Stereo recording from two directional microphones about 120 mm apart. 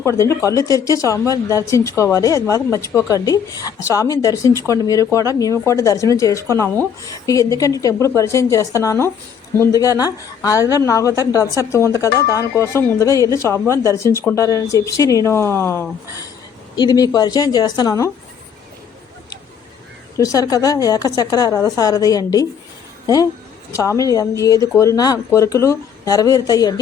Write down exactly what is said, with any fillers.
కూడదండి, కళ్ళు తెరిచి స్వామివారిని దర్శించుకోవాలి, అది మాత్రం మర్చిపోకండి. స్వామిని దర్శించుకోండి మీరు కూడా. మేము కూడా దర్శనం చేసుకున్నాము. మీకు ఎందుకంటే టెంపుల్ పరిచయం చేస్తున్నాను. ముందుగాన అలాగే నాలుగో తారీఖు రథసప్తమి ఉంది కదా, దానికోసం ముందుగా వెళ్ళి స్వామివారిని దర్శించుకుంటారని చెప్పి నేను ఇది మీకు పరిచయం చేస్తున్నాను. చూసారు కదా, ఏకచక్ర రథసారథి అండి. స్వామిని ఏది కోరినా కోరికలు నెరవేరుతాయి అండి.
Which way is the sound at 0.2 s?
25° left (ahead or behind).